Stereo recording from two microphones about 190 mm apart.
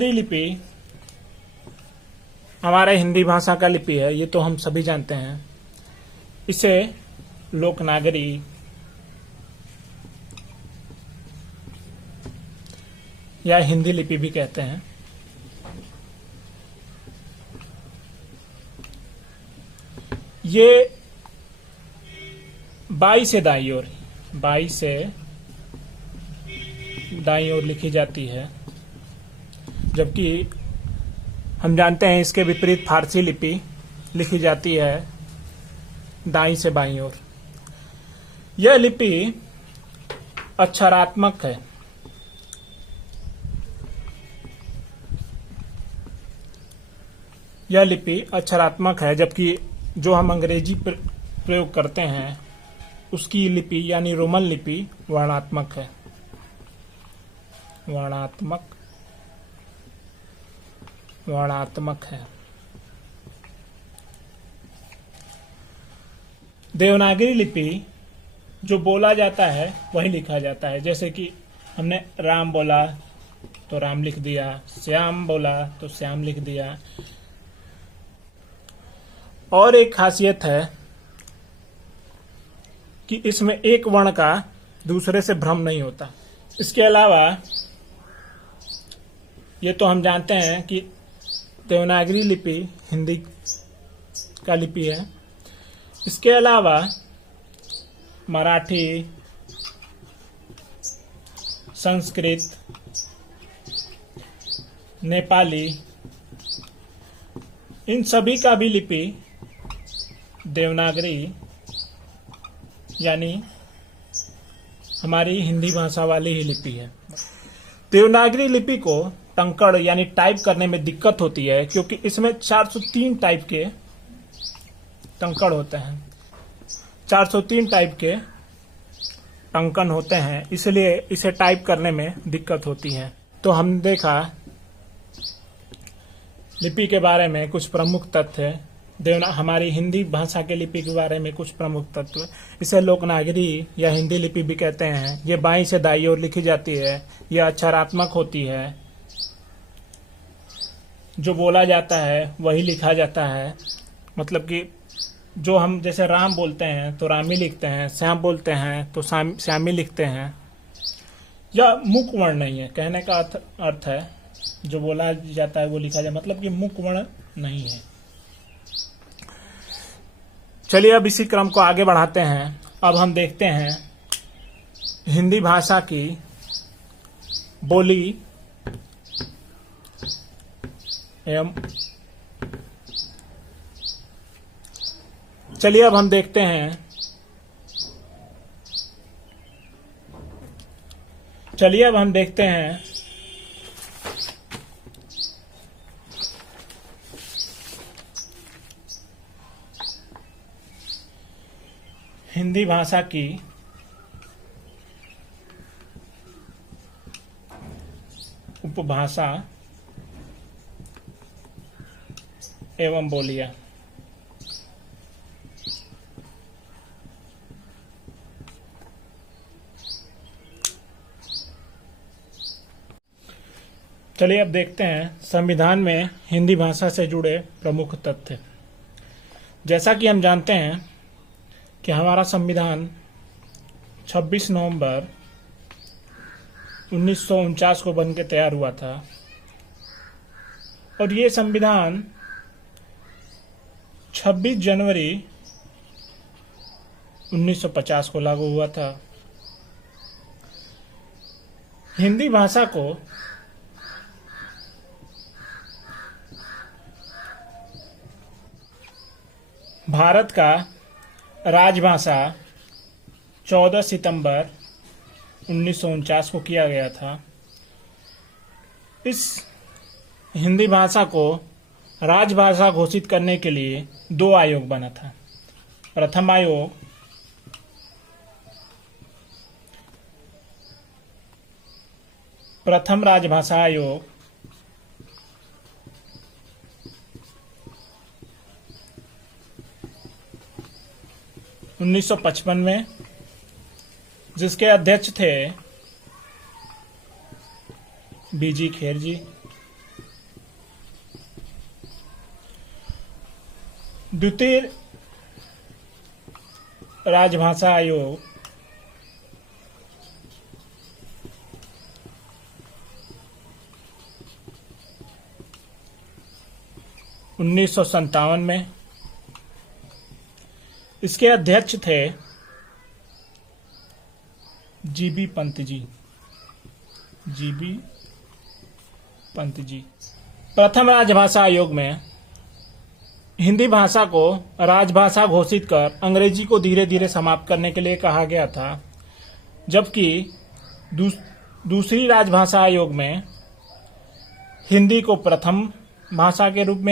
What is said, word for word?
लिपि हमारे हिंदी भाषा का लिपि है, ये तो हम सभी जानते हैं। इसे लोकनागरी या हिंदी लिपि भी कहते हैं। ये बाई से दाईं ओर बाई से दाईं ओर लिखी जाती है, जबकि हम जानते हैं इसके विपरीत फारसी लिपि लिखी जाती है दाईं से बाईं ओर। यह लिपि अक्षरात्मक है। यह लिपि अक्षरात्मक है, जबकि जो हम अंग्रेजी प्रयोग करते हैं उसकी लिपि यानी रोमन लिपि वर्णात्मक है। वर्णात्मक वर्णात्मक है। देवनागरी लिपि जो बोला जाता है वही लिखा जाता है। जैसे कि हमने राम बोला तो राम लिख दिया, श्याम बोला तो श्याम लिख दिया। और एक खासियत है कि इसमें एक वर्ण का दूसरे से भ्रम नहीं होता। इसके अलावा ये तो हम जानते हैं कि देवनागरी लिपि हिंदी का लिपि है। इसके अलावा मराठी, संस्कृत, नेपाली, इन सभी का भी लिपि देवनागरी यानी हमारी हिंदी भाषा वाली ही लिपि है। देवनागरी लिपि को टंकड़ यानी टाइप करने में दिक्कत होती है, क्योंकि इसमें चार सौ तीन टाइप के टंकड़ होते हैं। चार सौ तीन टाइप के टंकन होते हैं, इसलिए इसे टाइप करने में दिक्कत होती है। तो हम देखा लिपि के बारे में कुछ प्रमुख तथ्य, देवना हमारी हिंदी भाषा के लिपि के बारे में कुछ प्रमुख तत्व। इसे लोकनागरी या हिंदी लिपि भी कहते हैं। ये बाईं से दाईं ओर लिखी जाती है। यह अक्षरात्मक होती है। जो बोला जाता है वही लिखा जाता है। मतलब कि जो हम जैसे राम बोलते हैं तो रामी लिखते हैं, श्याम बोलते हैं तो श्यामी लिखते हैं। यह मुख वर्ण नहीं है। कहने का अर्थ है जो बोला जाता है वो लिखा जाए, मतलब कि मुख वर्ण नहीं है। चलिए अब इसी क्रम को आगे बढ़ाते हैं। अब हम देखते हैं हिंदी भाषा की बोली एवं चलिए अब हम देखते हैं चलिए अब हम देखते हैं हिंदी भाषा की उपभाषा एवं बोलियां। चलिए अब देखते हैं संविधान में हिंदी भाषा से जुड़े प्रमुख तथ्य। जैसा कि हम जानते हैं कि हमारा संविधान छब्बीस नवंबर उन्नीस सौ उनचास को बनकर तैयार हुआ था और ये संविधान छब्बीस जनवरी उन्नीस सौ पचास को लागू हुआ था। हिंदी भाषा को भारत का राजभाषा चौदह सितंबर उन्नीस सौ उनचास को किया गया था। इस हिंदी भाषा को राजभाषा घोषित करने के लिए दो आयोग बना था। प्रथम आयोग प्रथम राजभाषा आयोग उन्नीस सौ पचपन में, जिसके अध्यक्ष थे बीजी खेर जी। द्वितीय राजभाषा आयोग उन्नीस सौ संतावन में, इसके अध्यक्ष थे जीबी पंत जी जीबी पंत जी। प्रथम राजभाषा आयोग में हिंदी भाषा को राजभाषा घोषित कर अंग्रेजी को धीरे धीरे समाप्त करने के लिए कहा गया था, जबकि दूस, दूसरी राजभाषा आयोग में हिंदी को प्रथम भाषा के रूप में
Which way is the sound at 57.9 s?
30° right (ahead or behind).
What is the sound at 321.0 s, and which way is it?
Speech, 35° right (ahead or behind).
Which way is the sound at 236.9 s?
35° right (ahead or behind).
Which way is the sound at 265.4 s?
45° right (ahead or behind).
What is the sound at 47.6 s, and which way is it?
Speech, 20° right (ahead or behind).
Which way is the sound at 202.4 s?
40° right (ahead or behind).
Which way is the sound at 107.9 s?
35° right (ahead or behind).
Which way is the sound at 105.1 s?
35° right (ahead or behind).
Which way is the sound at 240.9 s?
40° right (ahead or behind).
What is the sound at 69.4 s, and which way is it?
Speech, 35° right (ahead or behind).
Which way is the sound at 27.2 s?
30° right (ahead or behind).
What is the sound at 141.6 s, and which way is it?
Speech, 15° right (ahead or behind).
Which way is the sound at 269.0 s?
35° right (ahead or behind).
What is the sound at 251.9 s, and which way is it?
A man's voice, 40° right (ahead or behind).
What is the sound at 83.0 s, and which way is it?
Speech, 25° right (ahead or behind).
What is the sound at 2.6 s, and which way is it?
Speech, 5° right (ahead or behind).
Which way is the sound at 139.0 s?
35° right (ahead or behind).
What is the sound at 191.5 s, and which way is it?
Speech, 35° right (ahead or behind).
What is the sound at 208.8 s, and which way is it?
Speech, 35° right (ahead or behind).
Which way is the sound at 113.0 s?
30° right (ahead or behind).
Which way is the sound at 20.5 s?
25° right (ahead or behind).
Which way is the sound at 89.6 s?
30° right (ahead or behind).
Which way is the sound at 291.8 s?
30° right (ahead or behind).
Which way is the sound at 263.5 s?
40° right (ahead or behind).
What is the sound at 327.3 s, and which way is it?
Speech, 30° right (ahead or behind).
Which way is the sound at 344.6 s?
25° right (ahead or behind).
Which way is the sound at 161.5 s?
30° right (ahead or behind).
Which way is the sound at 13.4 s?
20° right (ahead or behind).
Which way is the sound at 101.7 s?
35° right (ahead or behind).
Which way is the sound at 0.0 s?
30° right (ahead or behind).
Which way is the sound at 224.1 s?
45° right (ahead or behind).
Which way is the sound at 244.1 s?
35° right (ahead or behind).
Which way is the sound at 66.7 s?
25° right (ahead or behind).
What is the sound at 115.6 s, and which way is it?
A man's voice, 30° right (ahead or behind).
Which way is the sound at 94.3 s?
25° right (ahead or behind).